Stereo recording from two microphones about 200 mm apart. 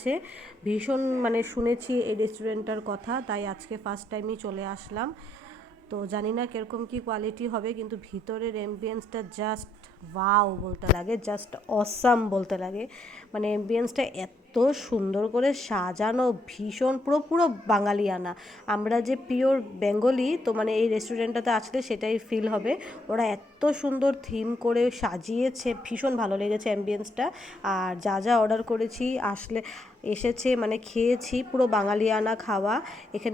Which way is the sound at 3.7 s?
90° right.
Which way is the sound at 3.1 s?
75° right (ahead or behind).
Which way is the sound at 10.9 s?
5° left (ahead or behind).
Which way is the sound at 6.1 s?
90° right.